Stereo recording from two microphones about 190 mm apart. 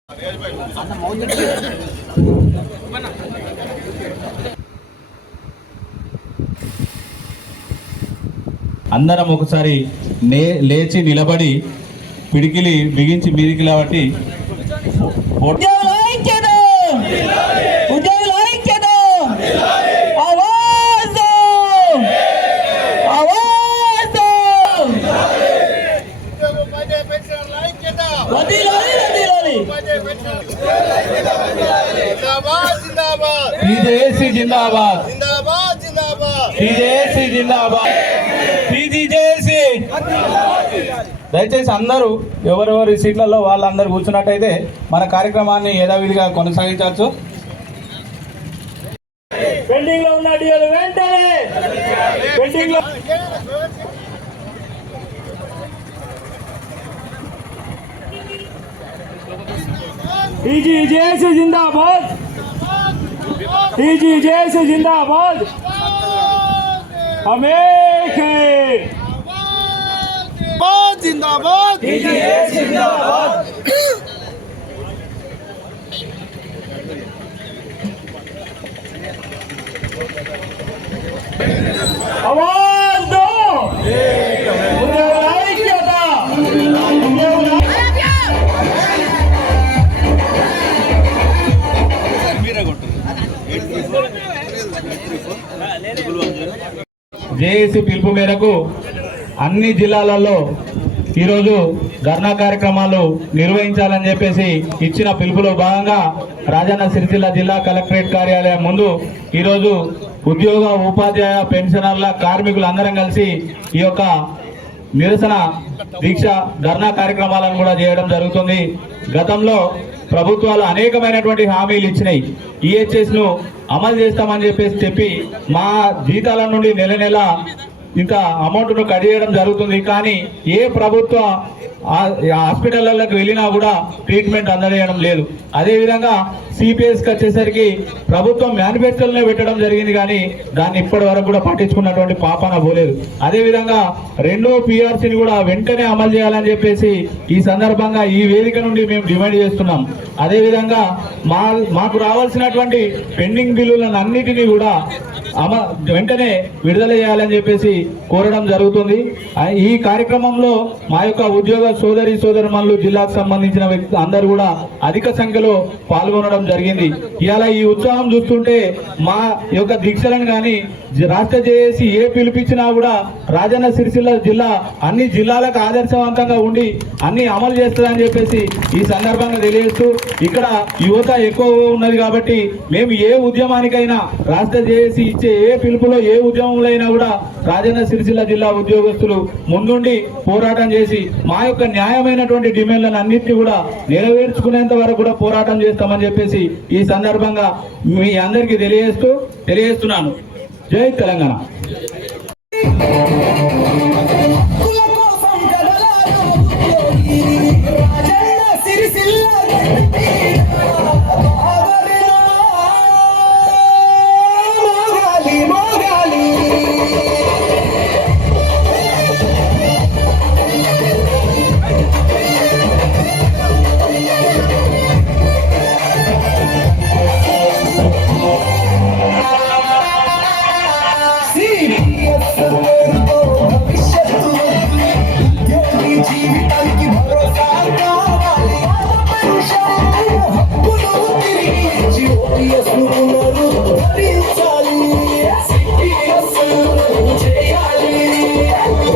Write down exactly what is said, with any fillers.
అందరం ఒకసారి నే లేచి నిలబడి పిడికిలి బిగించి మీదికి కాబట్టి पीजेसी जिंदाबाद जिंदाबाद जिंदाबाद पीजेसी जिंदाबाद पीजेसी దయచేసి అందరూ ఎవరెవరి సీట్లలో వాళ్ళందరూ కూర్చున్నట్టయితే మన కార్యక్రమాన్ని యథావిధిగా కొనసాగించవచ్చు. పెండింగ్ లో ఉన్న డిఎల్ వెంటనే పెండింగ్ లో पीजीजेसी जिंदाबाद पीजीजेसी जिंदाबाद हमें जिंदाबाद पीजीजेसी जिंदाबाद आवाज दो జేఏసీ పిలుపు మేరకు అన్ని జిల్లాలలో ఈరోజు ధర్నా కార్యక్రమాలు నిర్వహించాలని చెప్పేసి ఇచ్చిన పిలుపులో భాగంగా రాజన్న సిరిసిల్ల జిల్లా కలెక్టరేట్ కార్యాలయం ముందు ఈరోజు ఉద్యోగ ఉపాధ్యాయ పెన్షనర్ల కార్మికులందరం కలిసి ఈ యొక్క నిరసన దీక్ష ధర్నా కార్యక్రమాలను కూడా చేయడం జరుగుతుంది. గతంలో ప్రభుత్వాలు అనేకమైనటువంటి హామీలు ఇచ్చినాయి. ఈహెచ్ఎస్ ను అమలు చేస్తామని చెప్పేసి చెప్పి మా జీతాల నుండి నెల నెల ఇంకా అమౌంట్ను కట్ చేయడం జరుగుతుంది. కానీ ఏ ప్రభుత్వ హాస్పిటల్లకు వెళ్ళినా కూడా ట్రీట్మెంట్ అందజేయడం లేదు. అదేవిధంగా సిపిఎస్కి వచ్చేసరికి ప్రభుత్వం మేనిఫెస్టోలనే పెట్టడం జరిగింది, కానీ దాన్ని ఇప్పటి వరకు కూడా పట్టించుకున్నటువంటి పాపాన పోలేదు. అదేవిధంగా రెండో పిఆర్సీని కూడా వెంటనే అమలు చేయాలని చెప్పేసి ఈ సందర్భంగా ఈ వేదిక నుండి మేము డిమాండ్ చేస్తున్నాం. అదేవిధంగా మా మాకు రావాల్సినటువంటి పెండింగ్ బిల్లులను అన్నిటినీ కూడా అమ వెంటనే విడుదల చేయాలని చెప్పేసి కోరడం జరుగుతుంది. ఈ కార్యక్రమంలో మా యొక్క ఉద్యోగ సోదరి సోదరుమణులు జిల్లాకు సంబంధించిన వ్యక్తులు అందరూ కూడా అధిక సంఖ్యలో పాల్గొనడం జరిగింది. ఇవాళ ఈ ఉత్సాహం చూస్తుంటే మా యొక్క దీక్షలను కానీ రాష్ట్ర జేఏసీ ఏ పిలిపించినా కూడా రాజన్న సిరిసిల్ల జిల్లా అన్ని జిల్లాలకు ఆదర్శవంతంగా ఉండి అన్ని అమలు చేస్తుందని చెప్పేసి ఈ సందర్భంగా తెలియజేస్తూ, ఇక్కడ యువత ఎక్కువ ఉన్నది కాబట్టి మేము ఏ ఉద్యమానికైనా రాష్ట్ర జేఏసీ ఇచ్చే ఏ పిలుపులో ఏ ఉద్యమంలో అయినా కూడా రాజన్న సిరిసిల్ల జిల్లా ఉద్యోగస్తులు ముందుండి పోరాటం చేసి మా యొక్క న్యాయమైనటువంటి డిమాండ్లను అన్నింటినీ కూడా నెరవేర్చుకునేంత వరకు కూడా పోరాటం చేస్తామని చెప్పేసి ఈ సందర్భంగా మీ అందరికీ తెలియజేస్తూ తెలియజేస్తున్నాను. జై తెలంగాణ.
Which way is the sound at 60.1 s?
65° right (ahead or behind).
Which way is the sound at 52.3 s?
65° right (ahead or behind).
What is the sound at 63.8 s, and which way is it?
A man's voice, 50° right (ahead or behind).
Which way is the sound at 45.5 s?
20° left (ahead or behind).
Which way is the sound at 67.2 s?
45° right (ahead or behind).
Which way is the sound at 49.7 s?
40° left (ahead or behind).